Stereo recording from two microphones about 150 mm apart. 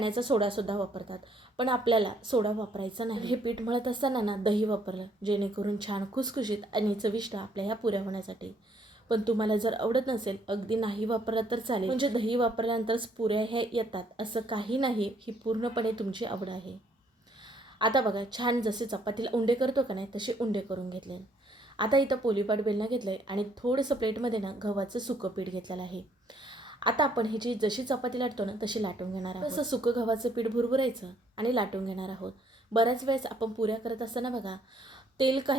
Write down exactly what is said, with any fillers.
खाण्याचा सोडासुद्धा वापरतात, पण आपल्याला सोडा वापरायचा नाही. हे पीठ मळत असताना ना दही वापरलं, जेणेकरून छान खुसखुशीत आणि चविष्ट आपल्या ह्या पुऱ्या होण्यासाठी. पण तुम्हाला जर आवडत नसेल, अगदी नाही वापरलं तर चालेल. म्हणजे दही वापरल्यानंतरच पुऱ्या ह्या येतात असं काही नाही, ही पूर्णपणे तुमची आवड आहे. आता बघा, छान जसे चपातीला उंडे करतो का नाही तसे उंडे करून घेतले. आता इथं पोलीपाट बेलणं घेतलं आहे आणि थोडंसं प्लेटमध्ये ना गव्हाचं सुकं पीठ घेतलेलं आहे. आता आपण ही जी जशी चपाती लाटतो ना तशी लाटून घेणार आहोत. तसं सुकं गव्हाचं पीठ भुरभुरायचं आणि लाटून घेणार आहोत. बऱ्याच वेळेस आपण पुऱ्या करत असताना बघा तेल काही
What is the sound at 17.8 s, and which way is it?
A woman's voice, 30° right (ahead or behind).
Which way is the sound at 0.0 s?
35° right (ahead or behind).